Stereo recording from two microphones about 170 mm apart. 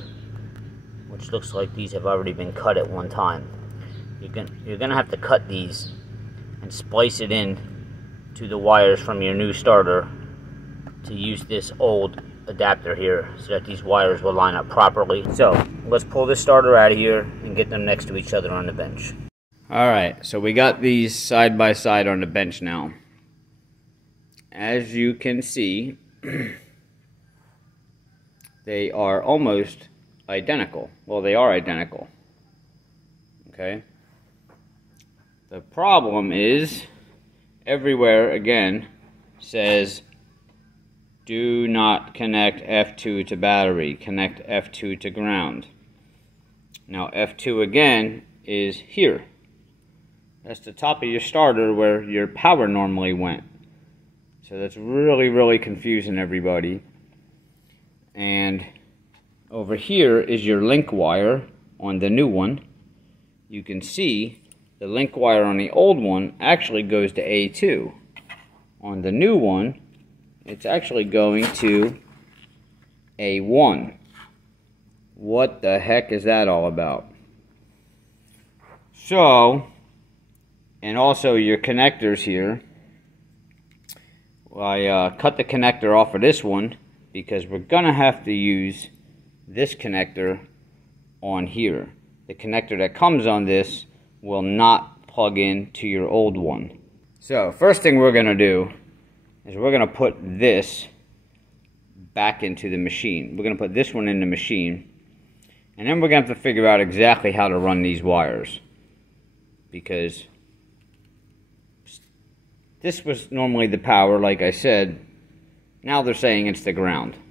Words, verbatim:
which looks like these have already been cut at one time. You're gonna, you're gonna have to cut these and splice it in to the wires from your new starter to use this old adapter here so that these wires will line up properly. So let's pull this starter out of here and get them next to each other on the bench. Alright, so we got these side by side on the bench now. As you can see, they are almost identical. Well, they are identical. Okay? The problem is, everywhere, again, says do not connect F two to battery, connect F two to ground. Now F two again is here. That's the top of your starter where your power normally went. So that's really, really confusing everybody. And over here is your link wire on the new one. You can see the link wire on the old one actually goes to A two. On the new one, it's actually going to A one. What the heck is that all about? So, and also your connectors here. Well, I uh, cut the connector off of this one because we're going to have to use this connector on here. The connector that comes on this will not plug in to your old one. So, first thing we're going to do is we're going to put this back into the machine. We're going to put this one in the machine. And then we're going to have to figure out exactly how to run these wires. Because this was normally the power, like I said. Now they're saying it's the ground.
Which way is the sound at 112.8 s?
10° left (ahead or behind).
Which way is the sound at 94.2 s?
10° left (ahead or behind).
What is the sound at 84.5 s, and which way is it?
Speech, 10° left (ahead or behind).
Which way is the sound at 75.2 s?
15° left (ahead or behind).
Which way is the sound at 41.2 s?
Centre (ahead or behind).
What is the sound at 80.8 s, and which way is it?
Speech, 10° left (ahead or behind).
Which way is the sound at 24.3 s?
5° left (ahead or behind).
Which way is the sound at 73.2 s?
55° left (ahead or behind).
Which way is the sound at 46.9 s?
10° left (ahead or behind).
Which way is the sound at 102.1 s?
10° left (ahead or behind).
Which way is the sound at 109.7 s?
10° left (ahead or behind).